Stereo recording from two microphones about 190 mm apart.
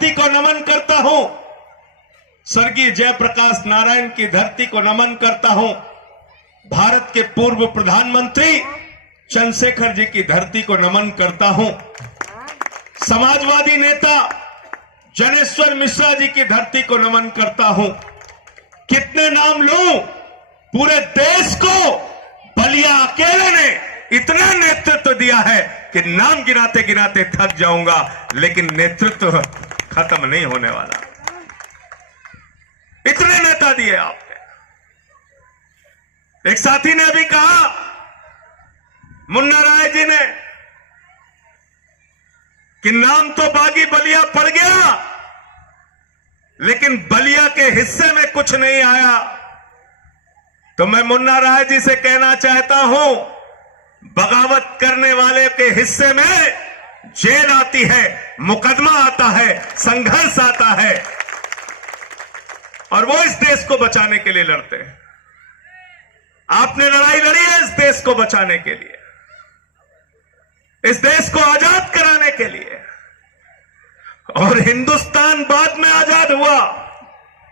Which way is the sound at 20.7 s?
30° left (ahead or behind).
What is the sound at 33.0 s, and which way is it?
A man's voice, 30° left (ahead or behind).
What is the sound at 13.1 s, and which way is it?
A man's voice, 30° left (ahead or behind).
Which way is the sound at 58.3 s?
30° left (ahead or behind).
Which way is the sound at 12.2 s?
25° right (ahead or behind).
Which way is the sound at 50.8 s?
30° left (ahead or behind).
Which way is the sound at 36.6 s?
30° left (ahead or behind).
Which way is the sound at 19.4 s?
30° left (ahead or behind).